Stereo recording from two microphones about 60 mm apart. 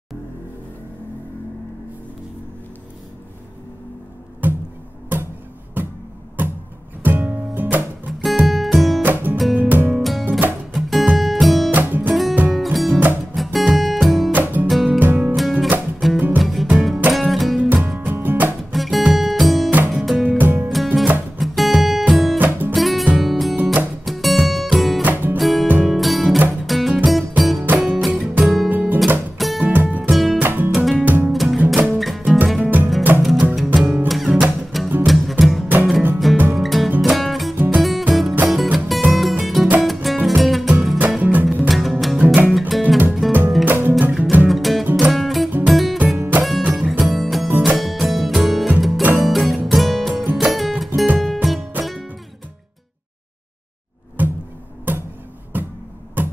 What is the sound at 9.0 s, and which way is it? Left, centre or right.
Music, right.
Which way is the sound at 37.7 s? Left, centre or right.
Centre.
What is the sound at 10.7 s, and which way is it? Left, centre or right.
Music, centre.